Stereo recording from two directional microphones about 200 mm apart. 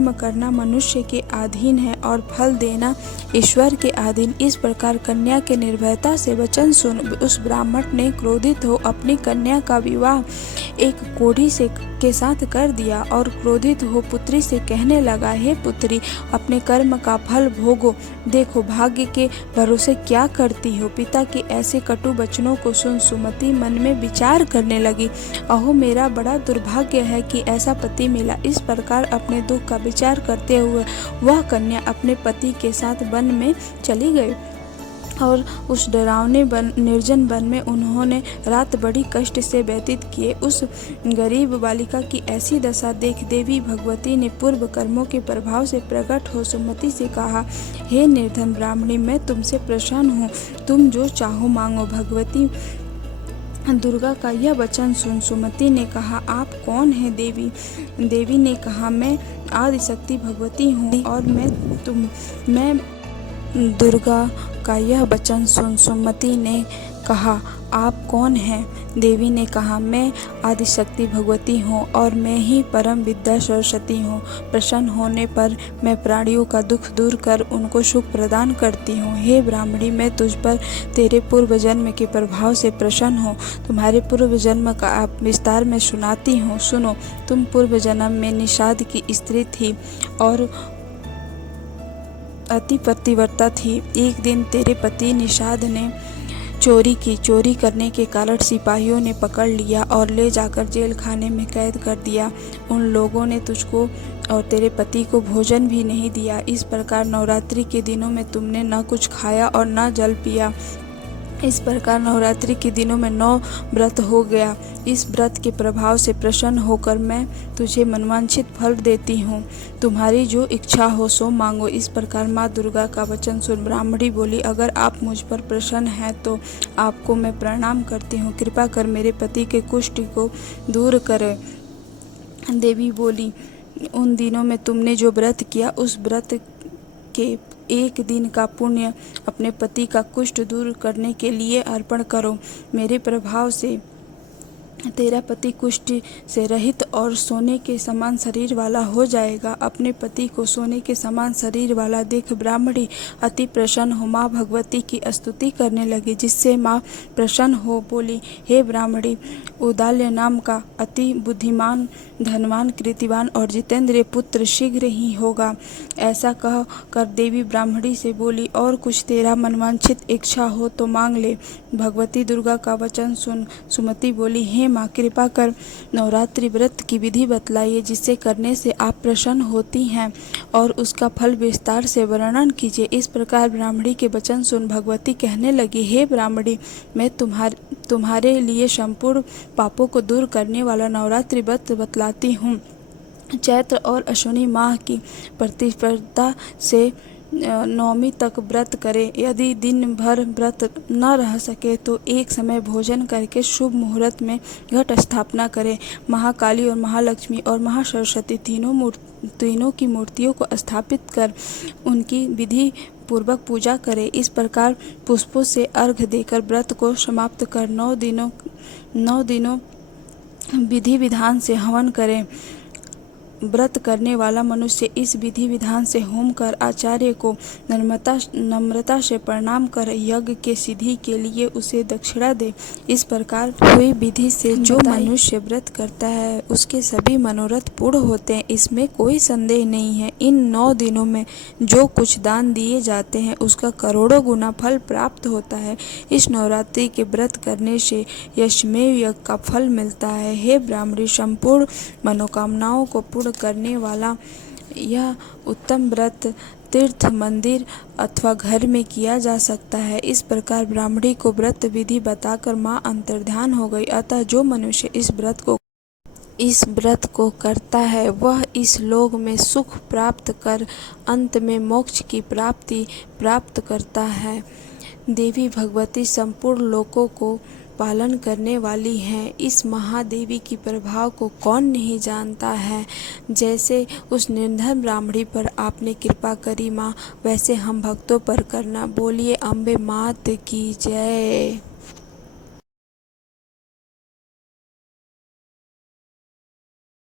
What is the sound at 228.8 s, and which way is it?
A woman's voice, 50° left (ahead or behind).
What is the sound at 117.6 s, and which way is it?
Speech, 50° left (ahead or behind).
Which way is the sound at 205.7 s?
50° left (ahead or behind).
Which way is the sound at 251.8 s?
45° left (ahead or behind).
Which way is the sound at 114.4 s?
50° left (ahead or behind).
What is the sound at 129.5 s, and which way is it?
Speech, 50° left (ahead or behind).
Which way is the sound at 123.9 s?
50° left (ahead or behind).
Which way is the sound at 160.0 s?
50° left (ahead or behind).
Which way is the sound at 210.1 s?
50° left (ahead or behind).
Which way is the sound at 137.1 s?
50° left (ahead or behind).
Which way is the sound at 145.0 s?
50° left (ahead or behind).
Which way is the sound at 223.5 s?
50° left (ahead or behind).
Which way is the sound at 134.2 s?
50° left (ahead or behind).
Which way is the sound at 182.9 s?
50° left (ahead or behind).